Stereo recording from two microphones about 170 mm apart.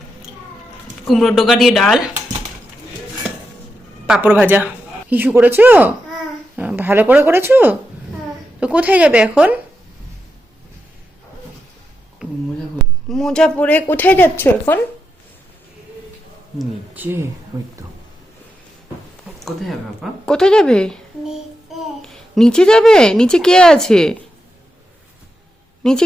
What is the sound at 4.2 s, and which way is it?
A woman's voice, 10° right (ahead or behind).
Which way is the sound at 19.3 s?
Centre (ahead or behind).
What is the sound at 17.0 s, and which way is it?
Speech, 15° right (ahead or behind).